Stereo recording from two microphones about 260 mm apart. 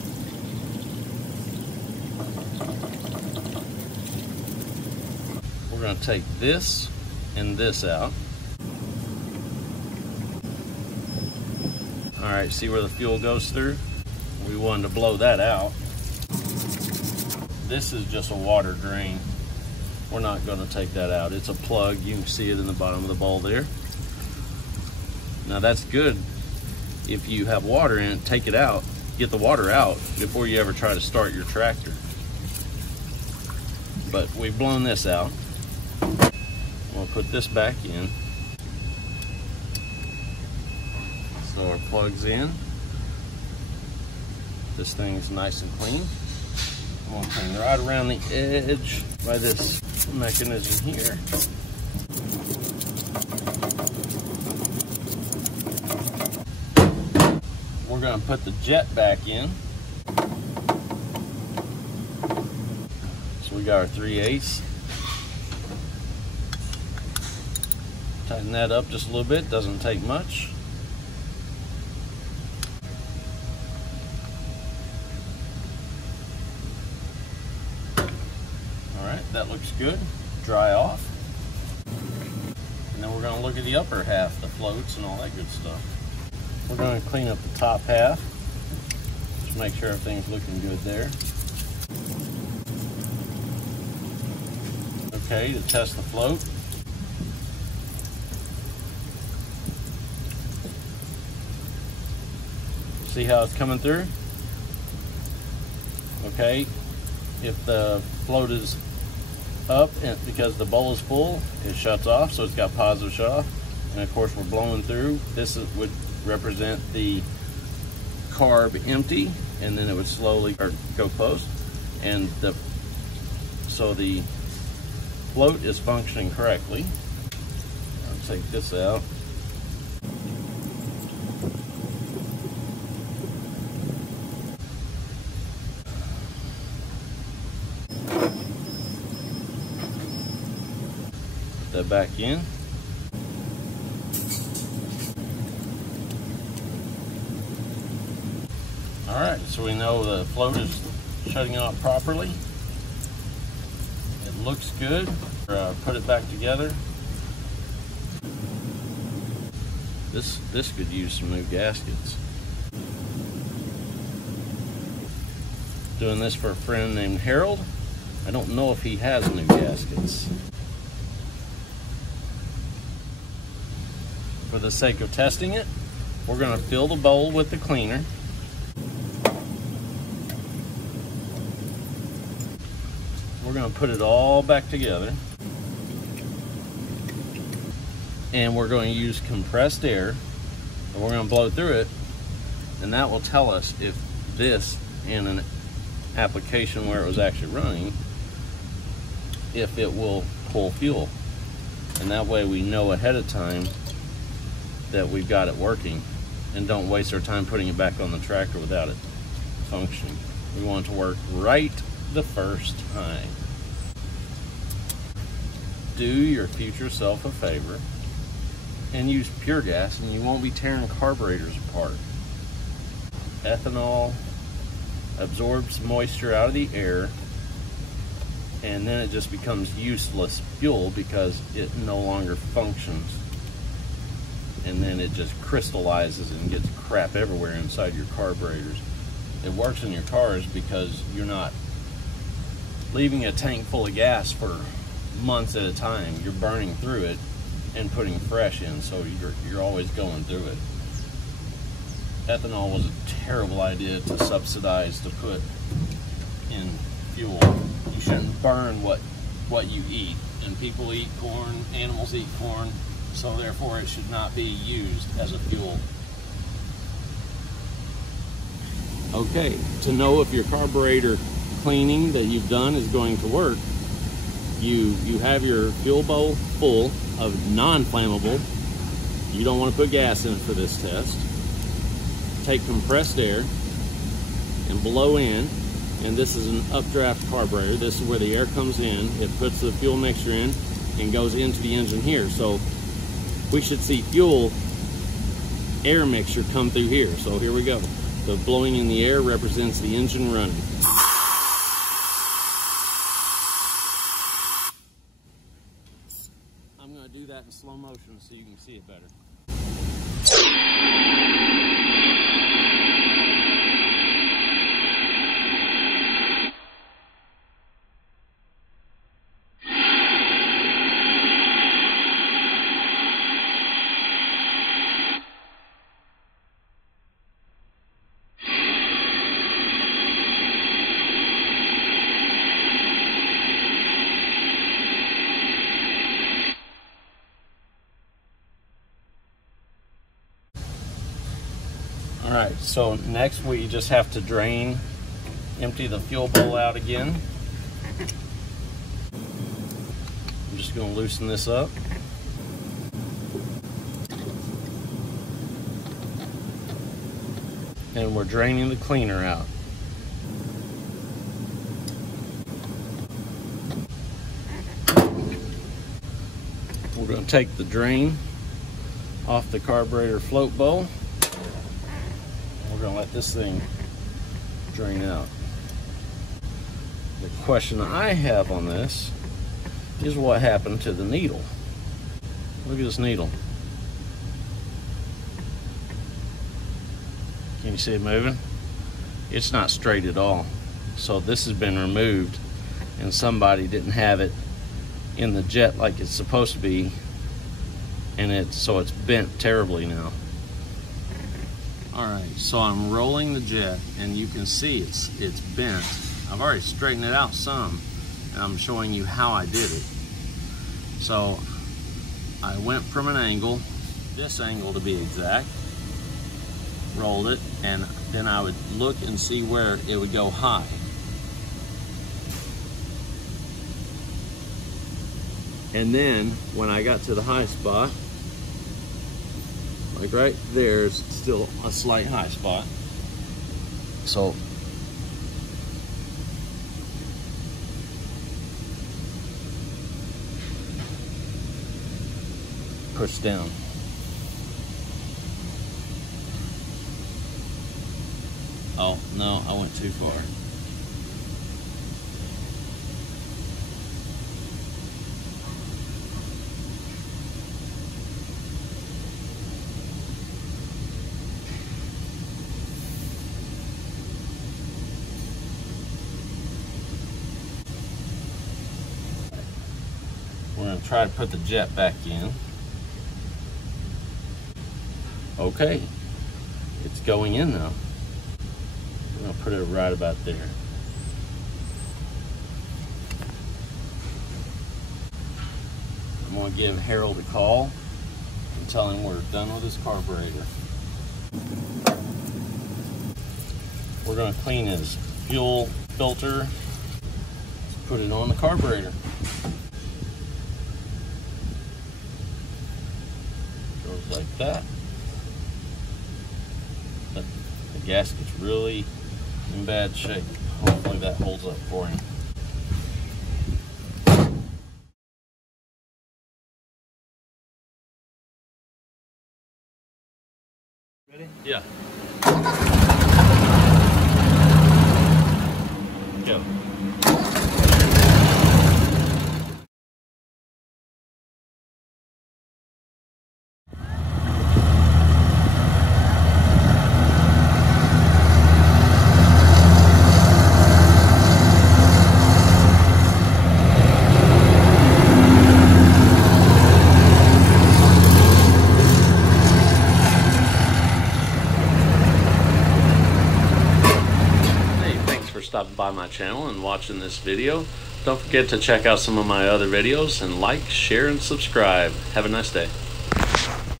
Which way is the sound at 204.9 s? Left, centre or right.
Centre.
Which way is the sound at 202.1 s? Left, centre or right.
Centre.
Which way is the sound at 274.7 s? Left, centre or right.
Right.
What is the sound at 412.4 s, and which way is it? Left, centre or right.
Speech, centre.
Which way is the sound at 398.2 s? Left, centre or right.
Centre.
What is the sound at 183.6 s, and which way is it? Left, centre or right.
Speech, centre.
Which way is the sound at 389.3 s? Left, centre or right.
Centre.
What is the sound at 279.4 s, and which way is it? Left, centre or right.
Speech, right.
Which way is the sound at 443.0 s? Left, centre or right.
Centre.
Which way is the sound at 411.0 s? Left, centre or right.
Centre.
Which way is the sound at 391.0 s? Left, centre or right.
Centre.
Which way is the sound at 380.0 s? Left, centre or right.
Centre.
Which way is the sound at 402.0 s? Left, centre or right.
Centre.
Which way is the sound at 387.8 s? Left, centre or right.
Centre.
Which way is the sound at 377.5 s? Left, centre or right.
Centre.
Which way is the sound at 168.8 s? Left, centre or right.
Centre.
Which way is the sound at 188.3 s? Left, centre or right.
Centre.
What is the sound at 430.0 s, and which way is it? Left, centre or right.
Speech, right.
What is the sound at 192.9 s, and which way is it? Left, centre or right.
Speech, centre.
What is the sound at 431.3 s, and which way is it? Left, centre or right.
Speech, right.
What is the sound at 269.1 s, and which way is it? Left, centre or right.
Speech, right.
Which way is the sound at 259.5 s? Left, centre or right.
Centre.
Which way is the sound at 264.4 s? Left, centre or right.
Centre.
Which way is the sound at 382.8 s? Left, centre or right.
Centre.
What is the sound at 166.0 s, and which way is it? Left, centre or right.
Speech, centre.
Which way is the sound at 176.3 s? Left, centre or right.
Centre.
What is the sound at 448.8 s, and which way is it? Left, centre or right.
Speech, right.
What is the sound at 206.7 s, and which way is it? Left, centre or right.
Speech, centre.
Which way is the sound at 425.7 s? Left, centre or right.
Right.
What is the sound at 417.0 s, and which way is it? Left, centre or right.
Speech, centre.